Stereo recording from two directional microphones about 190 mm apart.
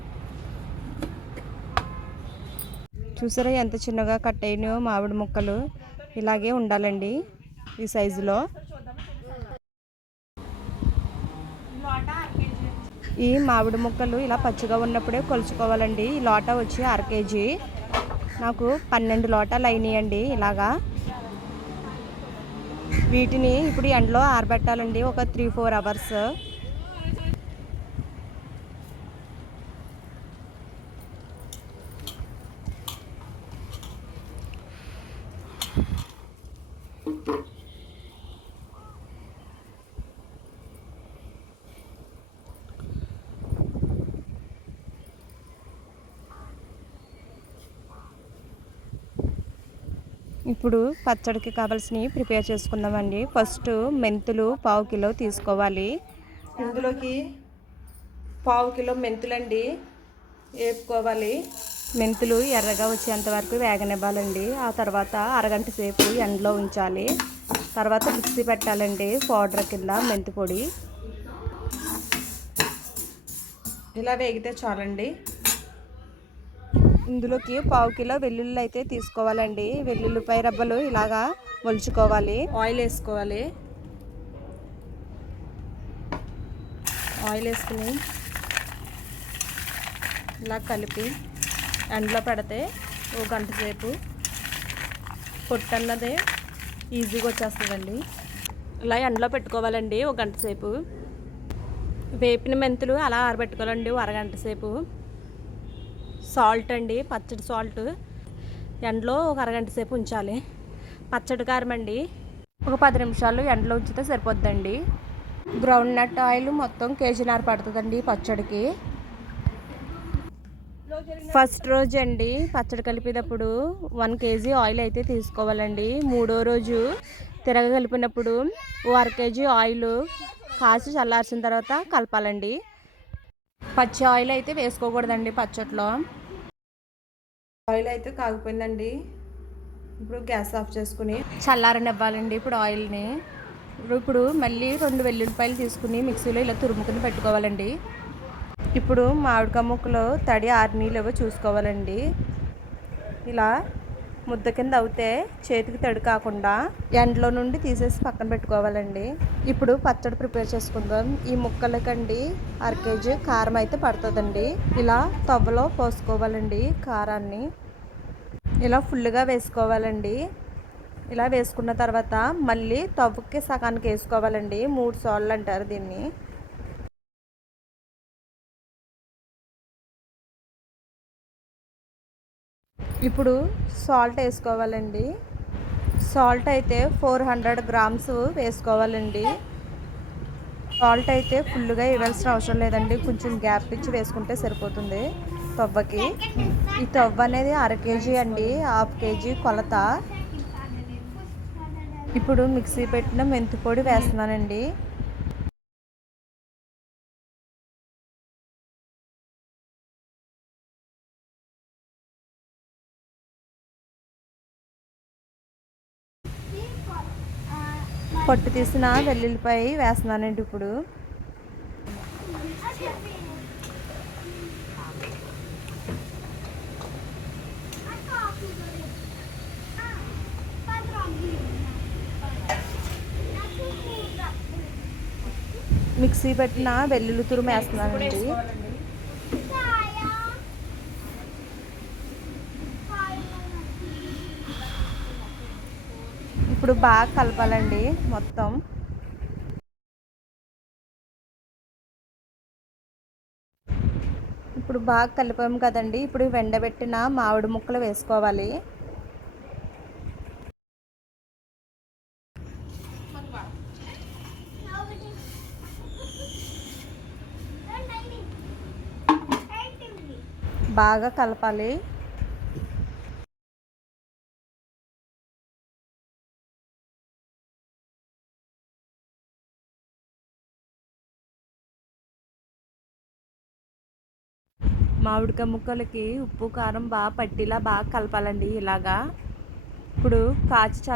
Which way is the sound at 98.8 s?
Centre (ahead or behind).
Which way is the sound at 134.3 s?
20° right (ahead or behind).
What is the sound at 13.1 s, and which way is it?
Speech, 15° right (ahead or behind).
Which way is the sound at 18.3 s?
15° right (ahead or behind).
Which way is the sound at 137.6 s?
Centre (ahead or behind).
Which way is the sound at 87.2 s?
5° left (ahead or behind).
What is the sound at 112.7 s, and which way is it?
A child's voice, 20° right (ahead or behind).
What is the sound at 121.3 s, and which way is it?
A child's voice, 15° right (ahead or behind).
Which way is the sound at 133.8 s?
25° right (ahead or behind).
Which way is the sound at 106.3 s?
Centre (ahead or behind).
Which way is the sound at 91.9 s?
Centre (ahead or behind).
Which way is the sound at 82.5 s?
Centre (ahead or behind).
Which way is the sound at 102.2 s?
Centre (ahead or behind).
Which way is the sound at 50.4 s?
15° right (ahead or behind).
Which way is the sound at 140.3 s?
Centre (ahead or behind).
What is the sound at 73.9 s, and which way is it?
A woman's voice, centre (ahead or behind).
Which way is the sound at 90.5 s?
Centre (ahead or behind).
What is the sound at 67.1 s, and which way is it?
Dishes, 10° right (ahead or behind).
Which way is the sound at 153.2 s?
10° right (ahead or behind).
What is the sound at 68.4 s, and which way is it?
Speech, 15° right (ahead or behind).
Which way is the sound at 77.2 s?
15° right (ahead or behind).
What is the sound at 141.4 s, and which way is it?
A woman's voice, 20° right (ahead or behind).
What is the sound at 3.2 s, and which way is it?
Speech, 20° right (ahead or behind).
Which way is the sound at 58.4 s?
5° right (ahead or behind).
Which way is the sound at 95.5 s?
5° left (ahead or behind).